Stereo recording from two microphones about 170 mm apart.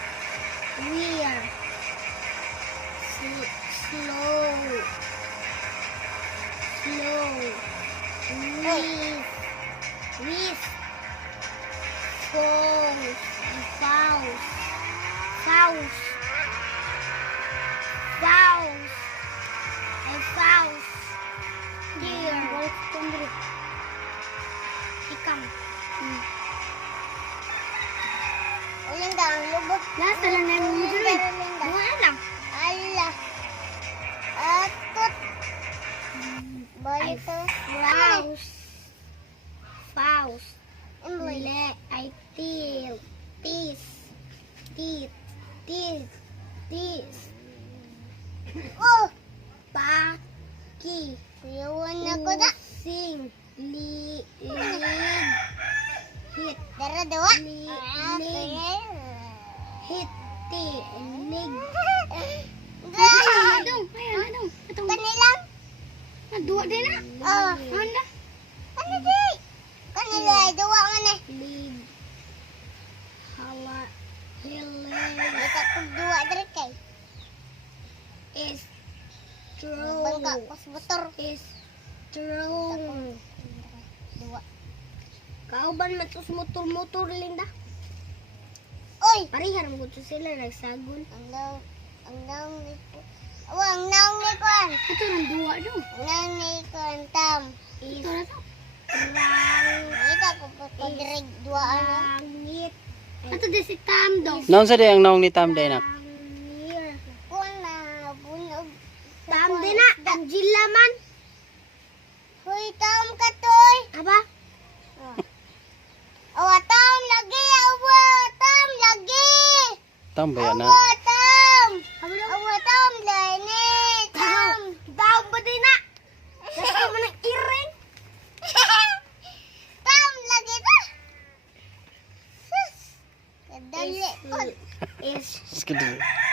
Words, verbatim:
We are slow, slow, with, with, false, false, false, false, and false, dear, become. Walang daan, lubot. Lasa lang na yung musuloy. Bunga lang. Ala. Atot. Balito. Faust. Faust. Le. I feel. Tis. Tis. Tis. Tis. Oh. Paki. Yawan ako na. Sing. Li. Lig. Hit. Dara dawa. Lig. Hit. Ti. Lig. Adong. Adong. Adong. Kanilang. Dua din na. Oh. Ano? Ano di? Kanila. Dua nga na. Lig. Hala. Hilig. Ito kong dua dari kay. Is. True. Bangka. Pas motor. Is. True. Dua. Kau ban matos motor-motor Linda. Oy, parihar mo to sila nagsagol. Ang daw, ang daw ni ko. Oh, ang daw ni ko. Ito nang duwa do. Ang daw ni ko tam. Ito na to. Rang. Ito ko pag direct dua ano. Langit. Ato di si Tam do. Naon sa di ang naong ni Tam day nak? Ko na bunog. Tam din na Angela man. Hoy Tam katoy. Aba? Oh, Tam lagi, awa, Tam lagi. Tam ba yan na? Awa, Tam. Awa, Tam, lani. Tam. Tam ba din na? Kasi mo ng iring. Tam lagi na. Sus. Kadali. Is. Is.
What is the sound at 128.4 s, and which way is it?
Laughter, centre (ahead or behind).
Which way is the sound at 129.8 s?
Centre (ahead or behind).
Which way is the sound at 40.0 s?
60° left (ahead or behind).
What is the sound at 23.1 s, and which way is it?
Music, 5° right (ahead or behind).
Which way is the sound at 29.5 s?
Centre (ahead or behind).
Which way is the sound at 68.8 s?
5° right (ahead or behind).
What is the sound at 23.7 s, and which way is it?
Vehicle, 15° left (ahead or behind).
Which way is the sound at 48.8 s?
5° right (ahead or behind).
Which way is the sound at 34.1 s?
Centre (ahead or behind).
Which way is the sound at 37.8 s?
50° left (ahead or behind).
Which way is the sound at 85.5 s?
50° left (ahead or behind).